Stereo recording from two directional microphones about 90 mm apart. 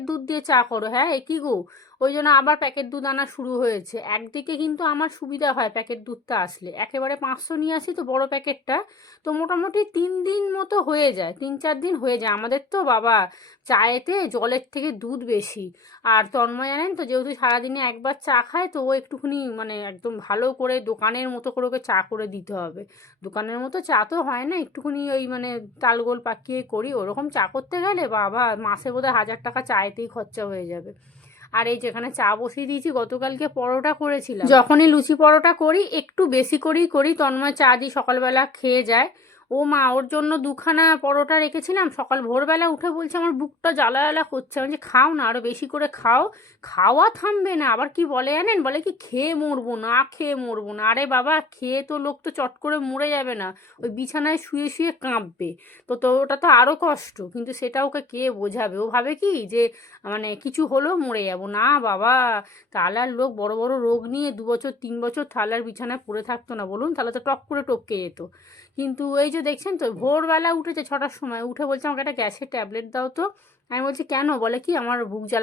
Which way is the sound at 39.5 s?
30° left (ahead or behind).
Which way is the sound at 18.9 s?
40° left (ahead or behind).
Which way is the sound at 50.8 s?
30° left (ahead or behind).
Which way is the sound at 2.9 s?
40° left (ahead or behind).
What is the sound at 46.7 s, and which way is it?
A woman's voice, 40° left (ahead or behind).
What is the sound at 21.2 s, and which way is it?
Speech, 25° left (ahead or behind).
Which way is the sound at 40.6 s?
35° left (ahead or behind).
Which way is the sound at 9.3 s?
30° left (ahead or behind).